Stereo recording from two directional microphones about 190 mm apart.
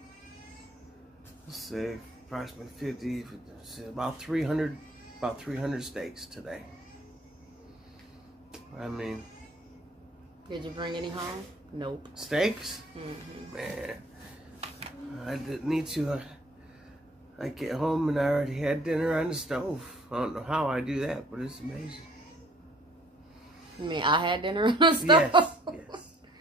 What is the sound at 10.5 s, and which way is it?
A woman's voice, 25° right (ahead or behind).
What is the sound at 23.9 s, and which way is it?
Speech, 25° right (ahead or behind).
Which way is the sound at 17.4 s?
Centre (ahead or behind).